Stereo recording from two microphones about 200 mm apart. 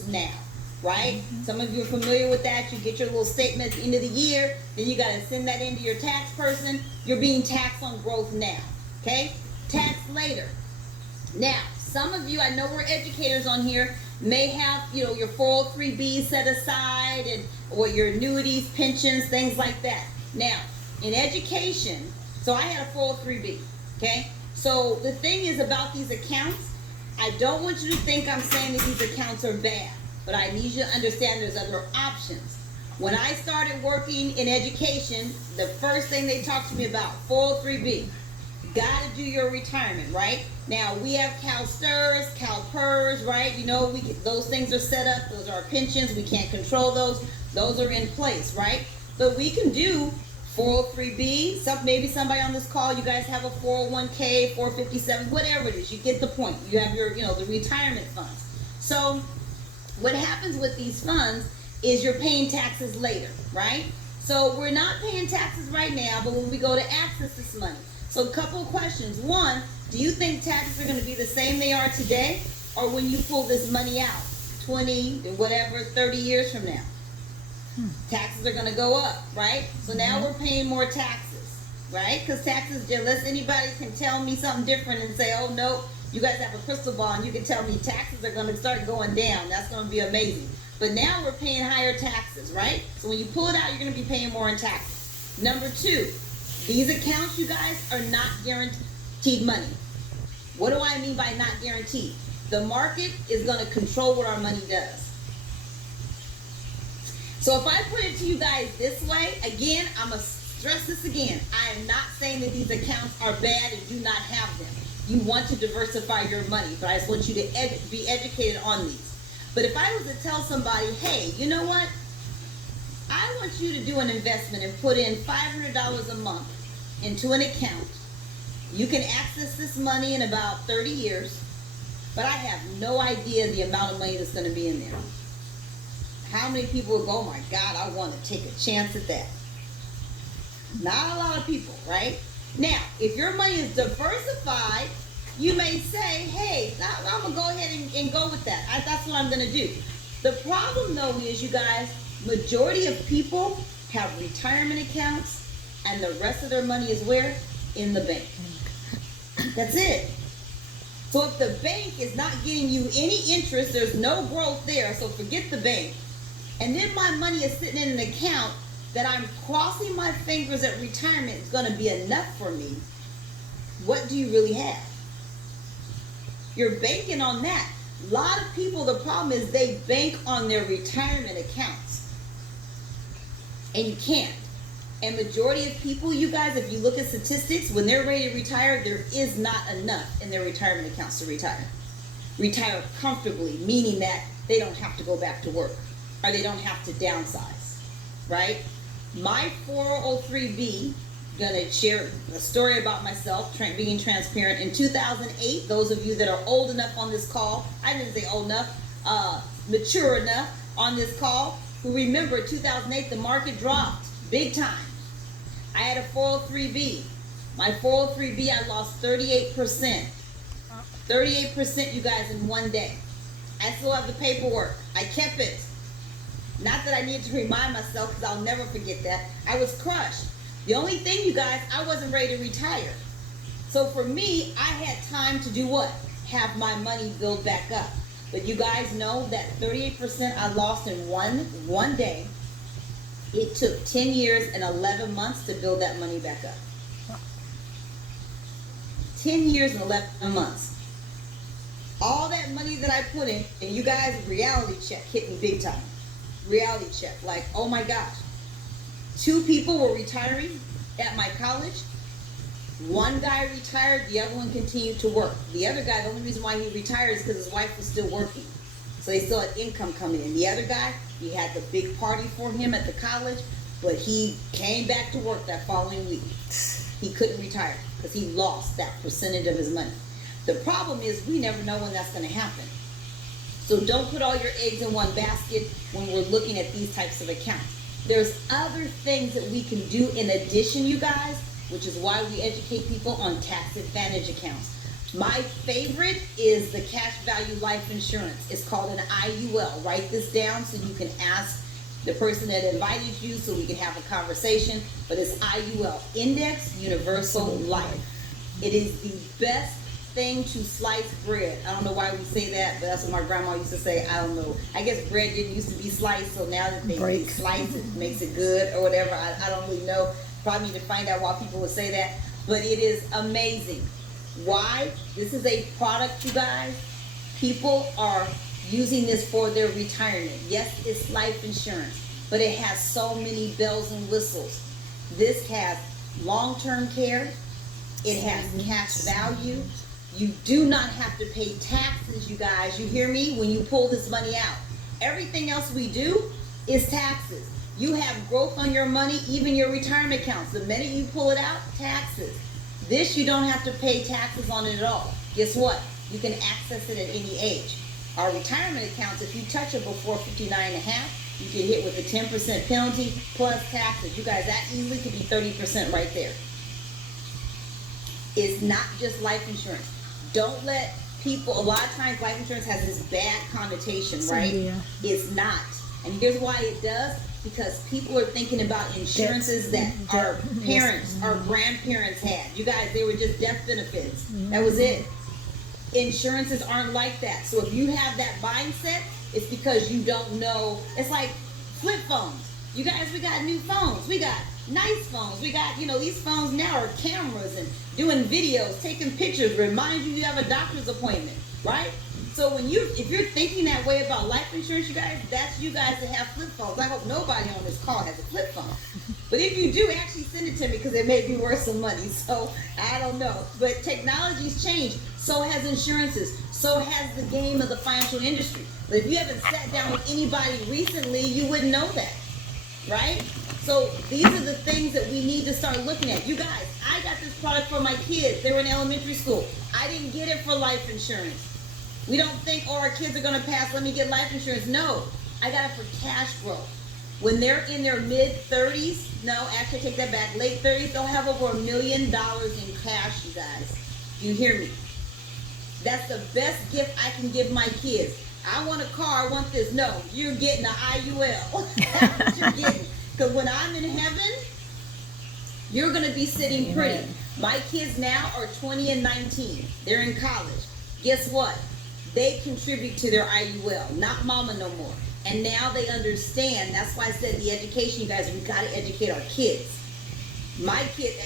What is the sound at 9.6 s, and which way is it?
Speech, 20° right (ahead or behind).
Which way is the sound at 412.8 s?
20° right (ahead or behind).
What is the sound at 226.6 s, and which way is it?
A woman's voice, 20° right (ahead or behind).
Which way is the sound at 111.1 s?
20° right (ahead or behind).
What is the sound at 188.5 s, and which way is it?
A woman's voice, 20° right (ahead or behind).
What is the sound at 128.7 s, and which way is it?
A woman's voice, 20° right (ahead or behind).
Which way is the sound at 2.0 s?
20° right (ahead or behind).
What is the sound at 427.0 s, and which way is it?
Speech, 20° right (ahead or behind).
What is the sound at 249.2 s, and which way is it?
A woman's voice, 20° right (ahead or behind).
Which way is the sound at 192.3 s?
20° right (ahead or behind).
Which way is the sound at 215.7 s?
20° right (ahead or behind).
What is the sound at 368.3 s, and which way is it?
Speech, 20° right (ahead or behind).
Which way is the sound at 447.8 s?
20° right (ahead or behind).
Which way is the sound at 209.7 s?
20° right (ahead or behind).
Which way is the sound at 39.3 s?
20° right (ahead or behind).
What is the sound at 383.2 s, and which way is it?
A woman's voice, 20° right (ahead or behind).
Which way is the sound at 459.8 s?
20° right (ahead or behind).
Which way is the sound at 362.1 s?
20° right (ahead or behind).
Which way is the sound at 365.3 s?
20° right (ahead or behind).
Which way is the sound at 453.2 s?
20° right (ahead or behind).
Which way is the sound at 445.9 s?
20° right (ahead or behind).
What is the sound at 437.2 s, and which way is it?
Speech, 20° right (ahead or behind).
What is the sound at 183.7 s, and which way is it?
A woman's voice, 20° right (ahead or behind).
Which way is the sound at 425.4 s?
20° right (ahead or behind).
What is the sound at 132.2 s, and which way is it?
A woman's voice, 20° right (ahead or behind).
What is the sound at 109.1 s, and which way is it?
Speech, 20° right (ahead or behind).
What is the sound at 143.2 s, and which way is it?
A woman's voice, 20° right (ahead or behind).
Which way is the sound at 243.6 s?
20° right (ahead or behind).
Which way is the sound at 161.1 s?
20° right (ahead or behind).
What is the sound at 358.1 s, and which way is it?
Speech, 20° right (ahead or behind).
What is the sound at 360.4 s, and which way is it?
Speech, 20° right (ahead or behind).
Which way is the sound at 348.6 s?
20° right (ahead or behind).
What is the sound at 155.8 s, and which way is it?
A woman's voice, 20° right (ahead or behind).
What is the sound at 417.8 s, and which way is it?
A woman's voice, 20° right (ahead or behind).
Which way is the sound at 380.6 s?
20° right (ahead or behind).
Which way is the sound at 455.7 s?
20° right (ahead or behind).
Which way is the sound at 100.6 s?
20° right (ahead or behind).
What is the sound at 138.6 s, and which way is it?
A woman's voice, 20° right (ahead or behind).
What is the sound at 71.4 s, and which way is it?
A woman's voice, 20° right (ahead or behind).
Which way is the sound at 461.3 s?
20° right (ahead or behind).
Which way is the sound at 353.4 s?
20° right (ahead or behind).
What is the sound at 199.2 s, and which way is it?
A woman's voice, 20° right (ahead or behind).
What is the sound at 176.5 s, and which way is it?
A woman's voice, 20° right (ahead or behind).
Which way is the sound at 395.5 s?
20° right (ahead or behind).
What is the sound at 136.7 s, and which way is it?
A woman's voice, 20° right (ahead or behind).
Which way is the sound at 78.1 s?
20° right (ahead or behind).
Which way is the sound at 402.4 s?
20° right (ahead or behind).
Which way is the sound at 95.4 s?
20° right (ahead or behind).